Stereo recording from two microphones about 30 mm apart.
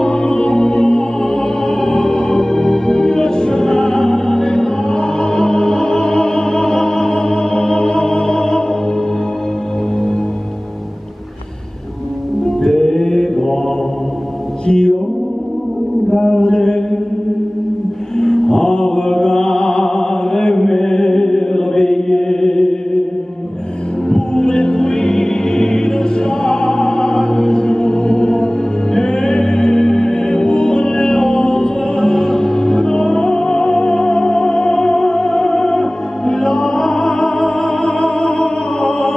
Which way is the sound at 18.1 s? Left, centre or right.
Centre.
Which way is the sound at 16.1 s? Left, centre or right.
Left.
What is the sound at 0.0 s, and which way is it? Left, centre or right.
Music, left.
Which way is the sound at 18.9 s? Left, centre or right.
Left.